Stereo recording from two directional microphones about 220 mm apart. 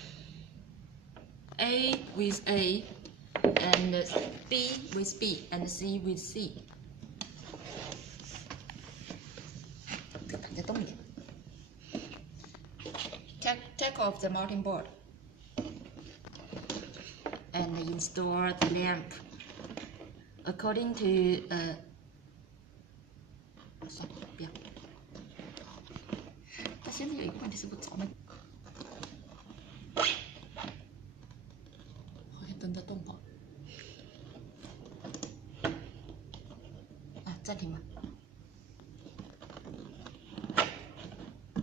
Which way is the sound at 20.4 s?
45° left (ahead or behind).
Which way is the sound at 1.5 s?
45° left (ahead or behind).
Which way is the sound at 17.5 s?
45° left (ahead or behind).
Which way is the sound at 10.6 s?
45° left (ahead or behind).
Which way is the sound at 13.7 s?
45° left (ahead or behind).